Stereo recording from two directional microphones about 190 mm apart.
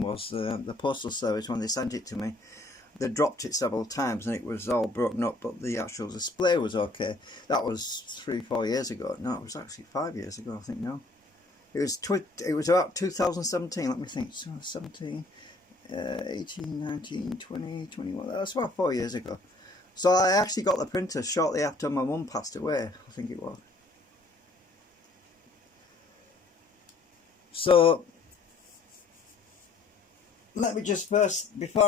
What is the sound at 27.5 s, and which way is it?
Speech, 30° left (ahead or behind).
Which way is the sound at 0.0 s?
30° left (ahead or behind).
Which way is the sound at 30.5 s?
40° left (ahead or behind).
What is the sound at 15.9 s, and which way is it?
Speech, 25° left (ahead or behind).